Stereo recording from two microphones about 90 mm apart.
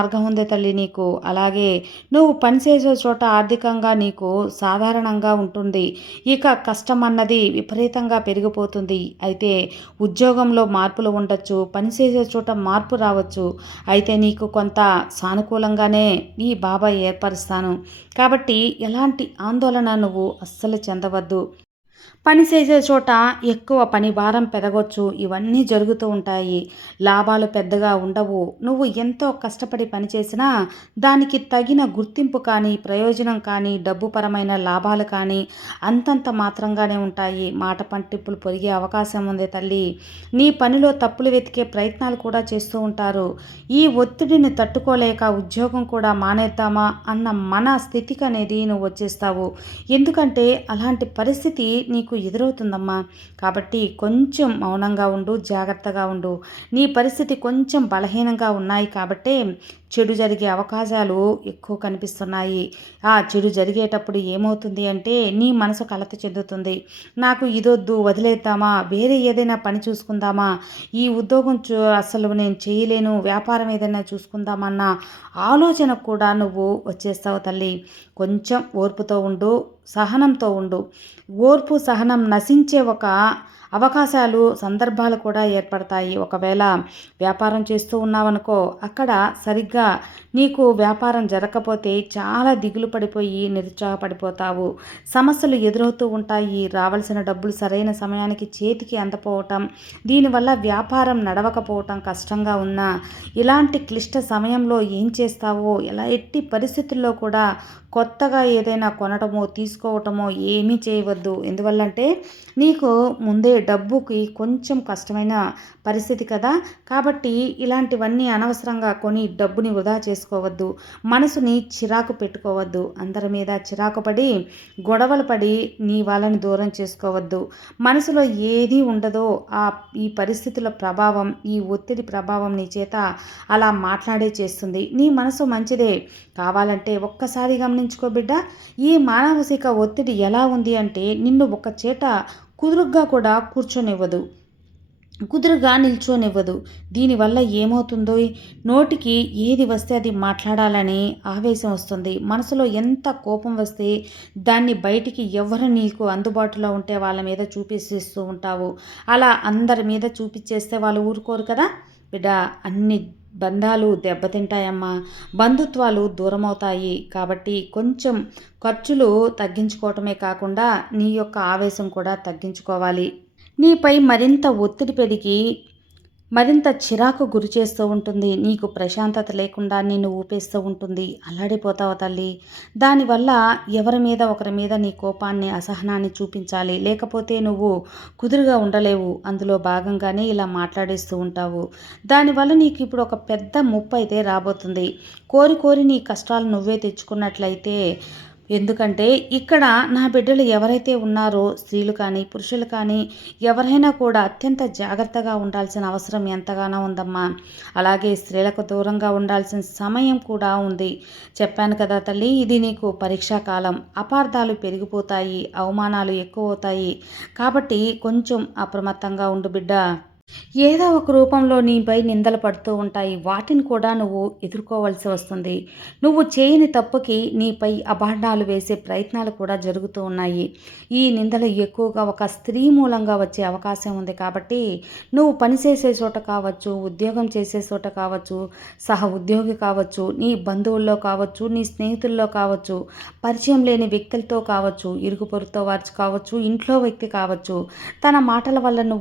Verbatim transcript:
మార్గం ఉంది తల్లి నీకు. అలాగే నువ్వు పనిచేసే చోట ఆర్థికంగా నీకు సాధారణంగా ఉంటుంది. ఇక కష్టం అన్నది విపరీతంగా పెరిగిపోతుంది. అయితే ఉద్యోగంలో మార్పులు ఉండొచ్చు, పనిచేసే చోట మార్పు రావచ్చు. అయితే నీకు కొంత సానుకూలంగానే ఈ బాబా ఏర్పరుస్తాను. కాబట్టి ఎలాంటి ఆందోళన నువ్వు అస్సలు చెందవద్దు. పని చేసే చోట ఎక్కువ పని భారం పెరగొచ్చు. ఇవన్నీ జరుగుతూ ఉంటాయి. లాభాలు పెద్దగా ఉండవు. నువ్వు ఎంతో కష్టపడి పనిచేసినా దానికి తగిన గుర్తింపు కానీ, ప్రయోజనం కానీ, డబ్బుపరమైన లాభాలు కానీ అంతంత మాత్రంగానే ఉంటాయి. మాట పట్టింపులు పెరిగే అవకాశం ఉంది తల్లి. నీ పనిలో తప్పులు వెతికే ప్రయత్నాలు కూడా చేస్తూ ఉంటారు. ఈ ఒత్తిడిని తట్టుకోలేక ఉద్యోగం కూడా మానేద్దామా అన్న మన స్థితికి అనేది నువ్వు వచ్చేస్తావు. ఎందుకంటే అలాంటి పరిస్థితి నీకు ఎదురవుతుందమ్మా. కాబట్టి కొంచెం మౌనంగా ఉండు, జాగ్రత్తగా ఉండు. నీ పరిస్థితి కొంచెం బలహీనంగా ఉన్నాయి కాబట్టే చెడు జరిగే అవకాశాలు ఎక్కువ కనిపిస్తున్నాయి. ఆ చెడు జరిగేటప్పుడు ఏమవుతుంది అంటే నీ మనసు కలత చెందుతుంది. నాకు ఇదొద్దు, వదిలేద్దామా, వేరే ఏదైనా పని చూసుకుందామా, ఈ ఉద్యోగం చూ అసలు నేను చేయలేను, వ్యాపారం ఏదైనా చూసుకుందామన్న ఆలోచన కూడా నువ్వు వచ్చేస్తావు తల్లి. కొంచెం ఓర్పుతో ఉండు, సహనంతో ఉండు. ఓర్పు సహనం నశించే ఒక అవకాశాలు, సందర్భాలు కూడా ఏర్పడతాయి. ఒకవేళ వ్యాపారం చేస్తూ ఉన్నావనుకో, అక్కడ సరిగ్గా నీకు వ్యాపారం జరగకపోతే చాలా దిగులు పడిపోయి నిరుత్సాహపడిపోతావు. సమస్యలు ఎదురవుతూ ఉంటాయి. రావాల్సిన డబ్బులు సరైన సమయానికి చేతికి అందపోవటం, దీనివల్ల వ్యాపారం నడవకపోవటం కష్టంగా ఉన్నా ఇలాంటి క్లిష్ట సమయంలో ఏం చేస్తావో, ఎలా ఎట్టి పరిస్థితుల్లో కూడా కొత్తగా ఏదైనా కొనటమో తీసుకోవటమో ఏమీ చేయవద్దు. ఎందువల్లంటే నీకు ముందే డబ్బుకి కొంచెం కష్టమైన పరిస్థితి కదా. కాబట్టి ఇలాంటివన్నీ అనవసరంగా కొని డబ్బుని వృధా చేసుకోవద్దు. మనసుని చిరాకు పెట్టుకోవద్దు. అందరి మీద చిరాకు పడి గొడవలు పడి నీ వాళ్ళని దూరం చేసుకోవద్దు. మనసులో ఏది ఉండదో ఆ ఈ పరిస్థితుల ప్రభావం, ఈ ఒత్తిడి ప్రభావం నీ చేత అలా మాట్లాడే చేస్తుంది. నీ మనసు మంచిదే, కావాలంటే ఒక్కసారి గమనించుకో బిడ్డ. ఈ మానసిక ఒత్తిడి ఎలా ఉంది అంటే నిన్ను ఒక చేట కుదురుగ్గా కూడా కూర్చొనివ్వదు, కుదురుగా నిల్చోనివ్వదు. దీనివల్ల ఏమవుతుందో, నోటికి ఏది వస్తే అది మాట్లాడాలని ఆవేశం వస్తుంది. మనసులో ఎంత కోపం వస్తే దాన్ని బయటికి ఎవరు నీకు అందుబాటులో ఉంటే వాళ్ళ మీద చూపిస్తూ ఉంటావు. అలా అందరి మీద చూపించేస్తే వాళ్ళు ఊరుకోరు కదా బిడ్డ. అన్ని బంధాలు దెబ్బతింటాయమ్మా, బంధుత్వాలు దూరం అవుతాయి. కాబట్టి కొంచెం ఖర్చులు తగ్గించుకోవటమే కాకుండా నీ యొక్క ఆవేశం కూడా తగ్గించుకోవాలి. నీపై మరింత ఒత్తిడి పెరిగి మరింత చిరాకు గురి చేస్తూ ఉంటుంది. నీకు ప్రశాంతత లేకుండా నిన్ను ఊపేస్తూ ఉంటుంది. అల్లాడిపోతావు తల్లి. దానివల్ల ఎవరి మీద ఒకరి మీద నీ కోపాన్ని, అసహనాన్ని చూపించాలి. లేకపోతే నువ్వు కుదురుగా ఉండలేవు. అందులో భాగంగానే ఇలా మాట్లాడేస్తూ ఉంటావు. దానివల్ల నీకు ఇప్పుడు ఒక పెద్ద ముప్పు అయితే రాబోతుంది. కోరి కోరి నీ కష్టాలు నువ్వే తెచ్చుకున్నట్లయితే, ఎందుకంటే ఇక్కడ నా బిడ్డలు ఎవరైతే ఉన్నారో, స్త్రీలు కానీ పురుషులు కానీ ఎవరైనా కూడా అత్యంత జాగ్రత్తగా ఉండాల్సిన అవసరం ఎంతగానో ఉందమ్మా. అలాగే స్త్రీలకు దూరంగా ఉండాల్సిన సమయం కూడా ఉంది. చెప్పాను కదా తల్లి, ఇది నీకు పరీక్షా కాలం. అపార్థాలు పెరిగిపోతాయి, అవమానాలు ఎక్కువ అవుతాయి. కాబట్టి కొంచెం అప్రమత్తంగా ఉండు బిడ్డ. ఏదో ఒక రూపంలో నీపై నిందలు పడుతూ ఉంటాయి. వాటిని కూడా నువ్వు ఎదుర్కోవాల్సి వస్తుంది. నువ్వు చేయని తప్పుకి నీపై అభాండాలు వేసే ప్రయత్నాలు కూడా జరుగుతూ ఉన్నాయి. ఈ నిందలు ఎక్కువగా ఒక స్త్రీ మూలంగా వచ్చే అవకాశం ఉంది. కాబట్టి నువ్వు పనిచేసే చోట కావచ్చు, ఉద్యోగం చేసే చోట కావచ్చు, సహ ఉద్యోగి కావచ్చు, నీ బంధువుల్లో కావచ్చు, నీ స్నేహితుల్లో కావచ్చు, పరిచయం లేని వ్యక్తులతో కావచ్చు, ఇరుగు పొరుగుతో వారు కావచ్చు, ఇంట్లో వ్యక్తి కావచ్చు, తన మాటల వల్ల నువ్వు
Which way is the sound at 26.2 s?
30° right (ahead or behind).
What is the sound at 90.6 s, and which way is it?
A woman's voice, 20° right (ahead or behind).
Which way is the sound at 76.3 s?
35° right (ahead or behind).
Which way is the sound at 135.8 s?
45° right (ahead or behind).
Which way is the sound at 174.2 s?
20° right (ahead or behind).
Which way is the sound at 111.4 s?
40° right (ahead or behind).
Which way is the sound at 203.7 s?
40° right (ahead or behind).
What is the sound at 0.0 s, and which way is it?
A woman's voice, 50° right (ahead or behind).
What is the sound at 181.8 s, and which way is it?
A woman's voice, 30° right (ahead or behind).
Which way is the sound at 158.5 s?
60° right (ahead or behind).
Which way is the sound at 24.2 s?
20° right (ahead or behind).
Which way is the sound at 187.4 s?
25° right (ahead or behind).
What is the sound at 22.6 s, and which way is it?
A woman's voice, 5° right (ahead or behind).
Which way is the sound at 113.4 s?
40° right (ahead or behind).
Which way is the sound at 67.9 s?
35° right (ahead or behind).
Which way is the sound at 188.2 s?
35° right (ahead or behind).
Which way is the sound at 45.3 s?
35° right (ahead or behind).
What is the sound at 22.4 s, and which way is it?
A woman's voice, 15° right (ahead or behind).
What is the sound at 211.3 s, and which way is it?
A woman's voice, 40° right (ahead or behind).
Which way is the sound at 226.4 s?
25° right (ahead or behind).